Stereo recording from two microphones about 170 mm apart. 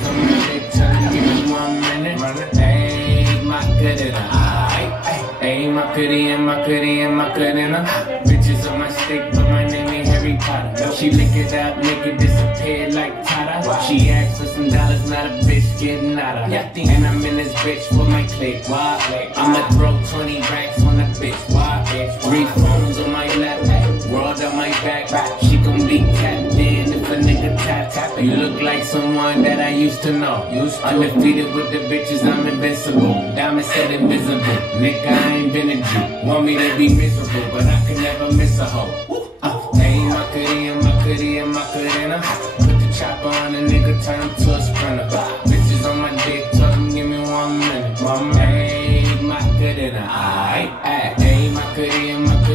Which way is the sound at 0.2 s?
55° right (ahead or behind).